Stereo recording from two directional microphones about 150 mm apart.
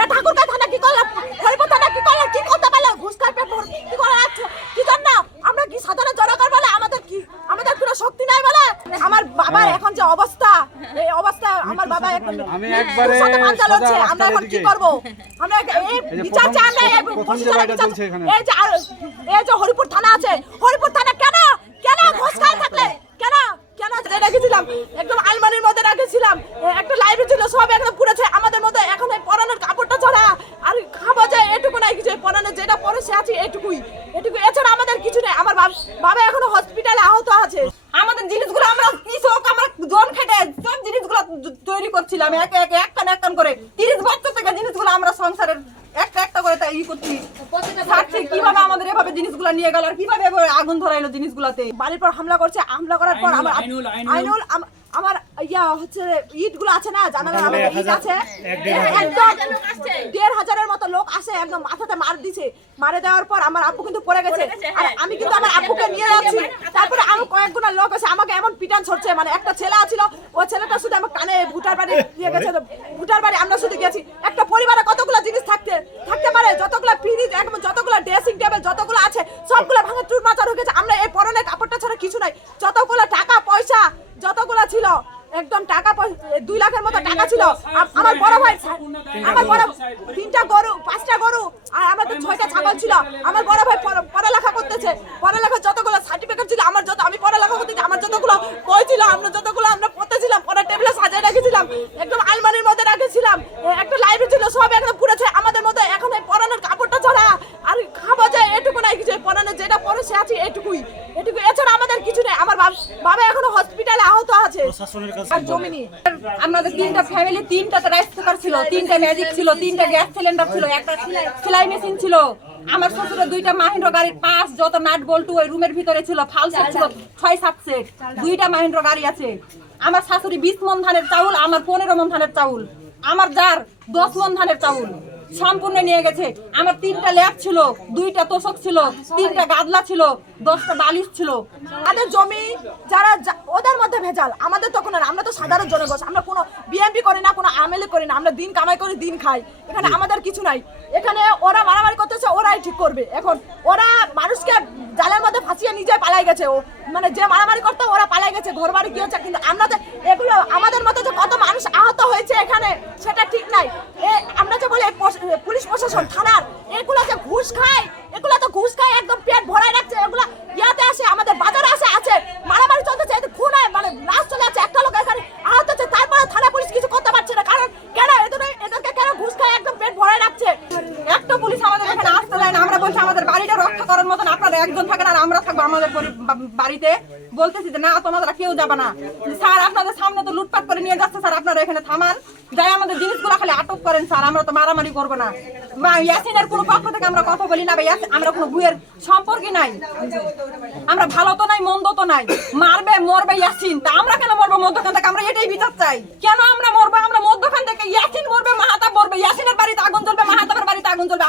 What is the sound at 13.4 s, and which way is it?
A woman's voice, 35° right (ahead or behind).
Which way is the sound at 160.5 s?
25° right (ahead or behind).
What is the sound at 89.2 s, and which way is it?
Speech, 35° right (ahead or behind).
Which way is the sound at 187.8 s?
35° right (ahead or behind).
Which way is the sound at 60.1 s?
30° right (ahead or behind).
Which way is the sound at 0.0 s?
25° right (ahead or behind).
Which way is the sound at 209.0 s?
40° right (ahead or behind).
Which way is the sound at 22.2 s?
Centre (ahead or behind).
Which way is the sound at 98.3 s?
35° right (ahead or behind).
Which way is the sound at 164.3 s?
25° right (ahead or behind).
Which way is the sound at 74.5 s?
35° right (ahead or behind).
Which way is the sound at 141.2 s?
35° right (ahead or behind).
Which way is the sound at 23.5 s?
5° left (ahead or behind).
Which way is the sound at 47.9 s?
30° right (ahead or behind).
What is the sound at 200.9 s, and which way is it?
A woman's voice, 30° right (ahead or behind).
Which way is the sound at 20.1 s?
5° right (ahead or behind).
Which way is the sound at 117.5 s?
35° right (ahead or behind).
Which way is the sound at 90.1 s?
25° right (ahead or behind).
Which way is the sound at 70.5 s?
35° right (ahead or behind).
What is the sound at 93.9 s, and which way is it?
Chatter, 30° right (ahead or behind).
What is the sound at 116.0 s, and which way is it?
A woman's voice, 25° right (ahead or behind).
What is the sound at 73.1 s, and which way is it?
A woman's voice, 35° right (ahead or behind).